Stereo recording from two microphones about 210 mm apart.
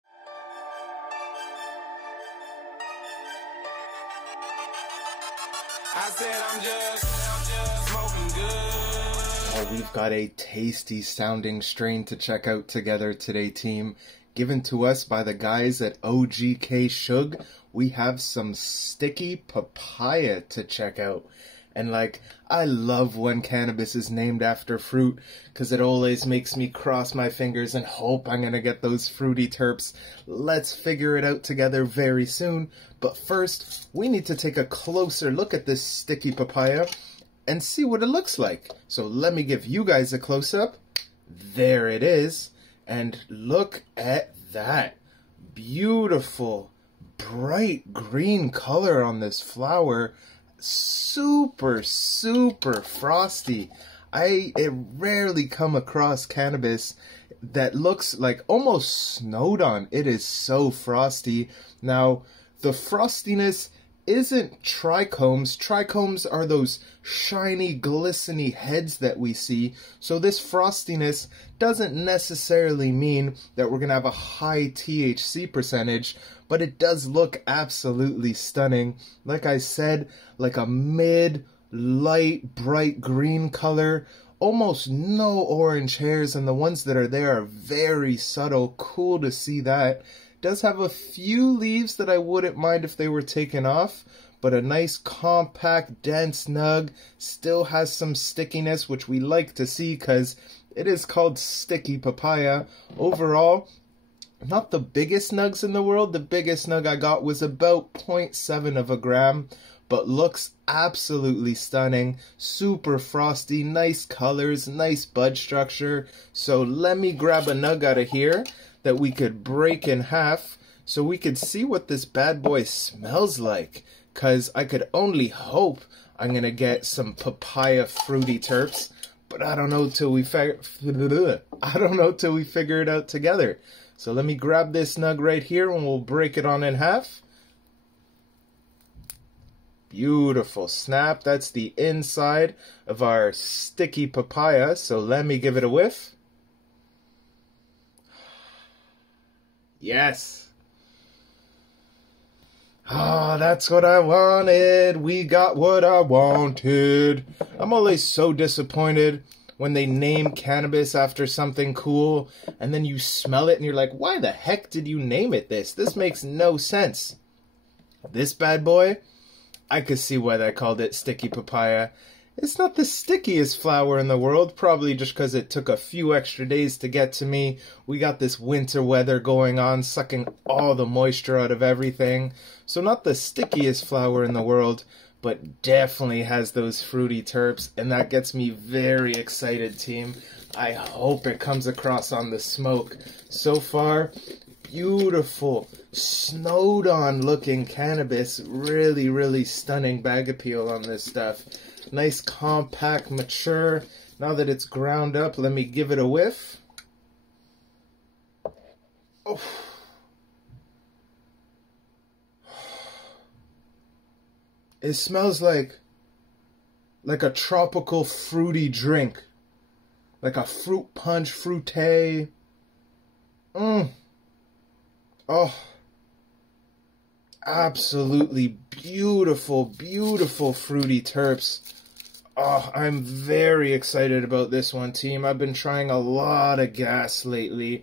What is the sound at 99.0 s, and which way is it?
Speech, 20° right (ahead or behind).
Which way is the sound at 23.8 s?
20° right (ahead or behind).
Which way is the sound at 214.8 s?
15° right (ahead or behind).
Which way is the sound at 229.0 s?
15° right (ahead or behind).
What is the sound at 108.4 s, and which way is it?
Speech, 25° right (ahead or behind).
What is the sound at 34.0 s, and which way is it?
Speech, 15° right (ahead or behind).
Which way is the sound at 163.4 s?
25° right (ahead or behind).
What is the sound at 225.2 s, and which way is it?
Speech, 15° right (ahead or behind).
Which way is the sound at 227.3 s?
15° right (ahead or behind).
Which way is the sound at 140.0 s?
20° right (ahead or behind).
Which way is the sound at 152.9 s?
20° right (ahead or behind).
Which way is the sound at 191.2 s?
20° right (ahead or behind).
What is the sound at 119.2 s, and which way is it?
Speech, 15° right (ahead or behind).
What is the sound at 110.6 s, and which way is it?
Speech, 20° right (ahead or behind).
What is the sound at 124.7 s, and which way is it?
Speech, 15° right (ahead or behind).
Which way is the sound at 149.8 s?
15° right (ahead or behind).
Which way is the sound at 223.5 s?
20° right (ahead or behind).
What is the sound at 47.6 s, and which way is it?
Speech, 15° right (ahead or behind).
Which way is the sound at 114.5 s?
20° right (ahead or behind).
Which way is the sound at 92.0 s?
20° right (ahead or behind).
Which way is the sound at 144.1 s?
20° right (ahead or behind).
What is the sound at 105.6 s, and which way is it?
Speech, 25° right (ahead or behind).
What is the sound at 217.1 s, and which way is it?
Speech, 15° right (ahead or behind).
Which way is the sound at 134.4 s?
15° right (ahead or behind).